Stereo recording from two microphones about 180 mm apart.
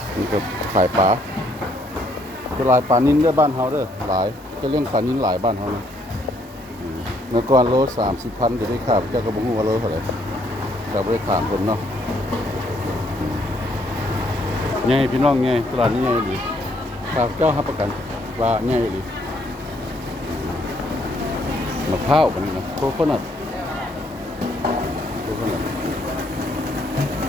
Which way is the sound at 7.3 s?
25° right (ahead or behind).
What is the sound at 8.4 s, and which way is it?
Speech, 35° right (ahead or behind).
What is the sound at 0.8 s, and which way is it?
Speech, 40° right (ahead or behind).